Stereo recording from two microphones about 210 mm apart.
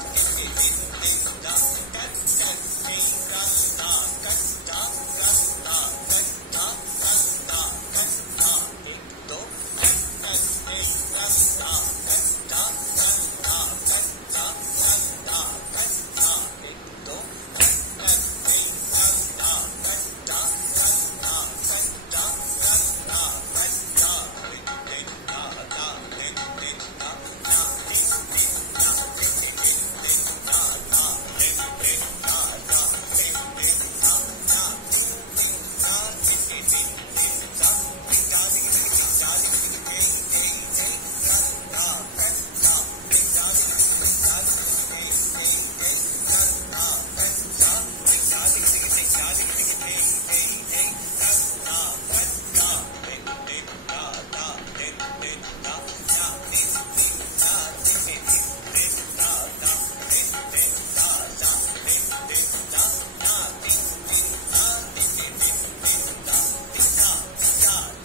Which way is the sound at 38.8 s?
15° left (ahead or behind).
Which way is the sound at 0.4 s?
20° left (ahead or behind).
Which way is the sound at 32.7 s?
15° left (ahead or behind).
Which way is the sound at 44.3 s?
15° left (ahead or behind).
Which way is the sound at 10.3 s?
20° left (ahead or behind).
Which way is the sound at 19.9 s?
20° left (ahead or behind).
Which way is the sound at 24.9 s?
20° left (ahead or behind).